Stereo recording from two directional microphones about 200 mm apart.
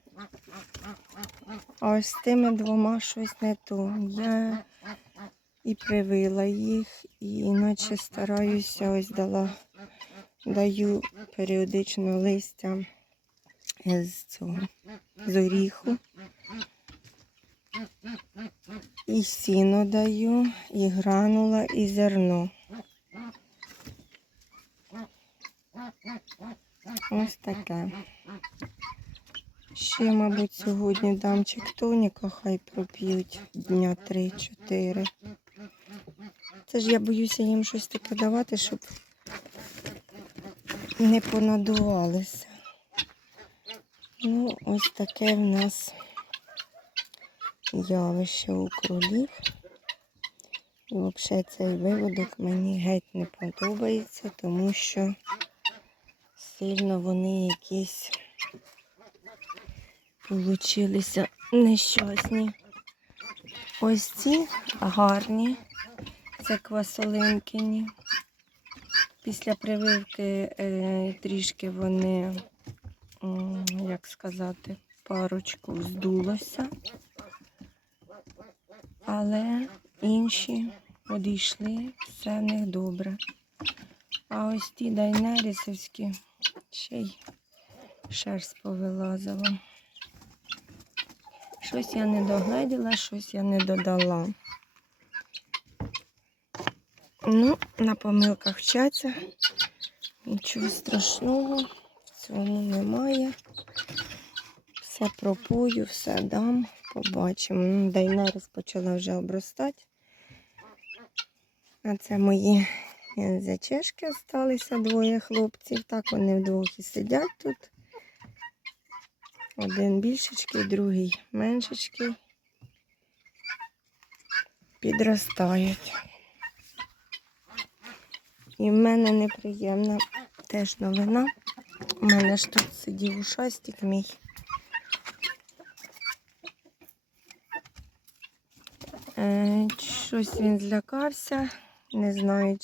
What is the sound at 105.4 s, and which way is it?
Speech, 25° left (ahead or behind).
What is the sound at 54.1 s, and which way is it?
Speech, 15° left (ahead or behind).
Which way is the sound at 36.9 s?
25° left (ahead or behind).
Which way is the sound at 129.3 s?
35° left (ahead or behind).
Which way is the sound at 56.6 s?
Centre (ahead or behind).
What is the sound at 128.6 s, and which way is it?
Speech, 15° left (ahead or behind).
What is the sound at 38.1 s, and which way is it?
Speech, 15° left (ahead or behind).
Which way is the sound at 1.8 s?
5° left (ahead or behind).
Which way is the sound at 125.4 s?
Centre (ahead or behind).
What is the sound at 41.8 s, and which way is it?
Speech, 30° left (ahead or behind).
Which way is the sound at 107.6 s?
5° left (ahead or behind).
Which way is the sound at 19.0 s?
15° left (ahead or behind).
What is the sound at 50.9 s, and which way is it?
Speech, 20° left (ahead or behind).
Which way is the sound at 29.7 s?
15° left (ahead or behind).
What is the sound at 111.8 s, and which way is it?
Speech, 10° left (ahead or behind).